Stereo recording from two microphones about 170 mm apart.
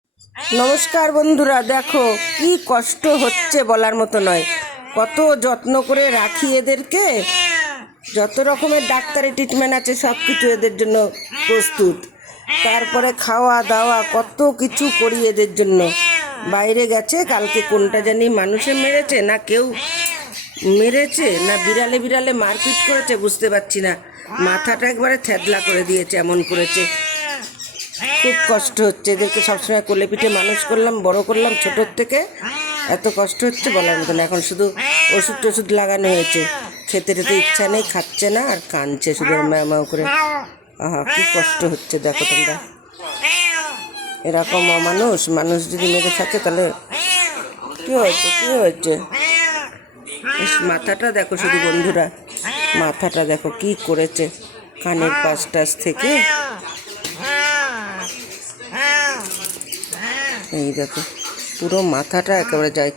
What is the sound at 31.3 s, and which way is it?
Speech, 55° left (ahead or behind).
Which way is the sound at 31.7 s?
30° left (ahead or behind).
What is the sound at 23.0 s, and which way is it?
Speech, 45° left (ahead or behind).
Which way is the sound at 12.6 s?
40° left (ahead or behind).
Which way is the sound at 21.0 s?
55° left (ahead or behind).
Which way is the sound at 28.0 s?
5° left (ahead or behind).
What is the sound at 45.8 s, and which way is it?
Speech, 5° left (ahead or behind).